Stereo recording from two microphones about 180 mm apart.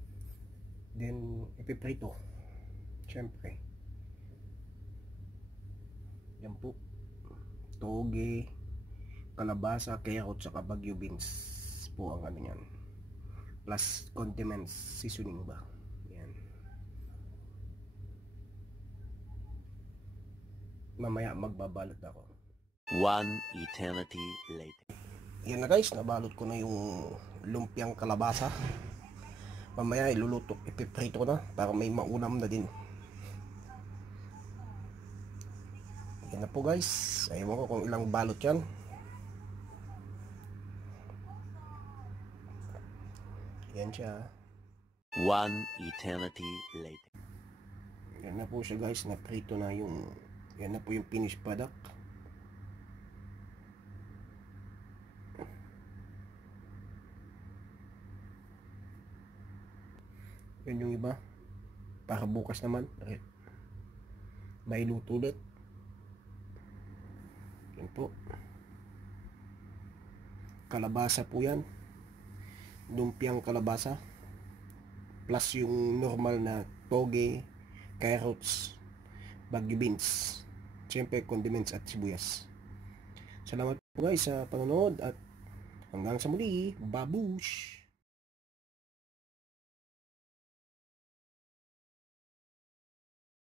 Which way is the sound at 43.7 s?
5° right (ahead or behind).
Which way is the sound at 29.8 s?
5° right (ahead or behind).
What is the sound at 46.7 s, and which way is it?
Music, centre (ahead or behind).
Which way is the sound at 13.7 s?
5° right (ahead or behind).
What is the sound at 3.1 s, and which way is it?
Speech, 5° right (ahead or behind).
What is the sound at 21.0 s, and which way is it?
Speech, centre (ahead or behind).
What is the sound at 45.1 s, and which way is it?
Speech, centre (ahead or behind).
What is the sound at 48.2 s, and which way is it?
Speech, 30° right (ahead or behind).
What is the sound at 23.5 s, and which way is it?
Speech, centre (ahead or behind).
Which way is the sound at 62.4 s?
5° right (ahead or behind).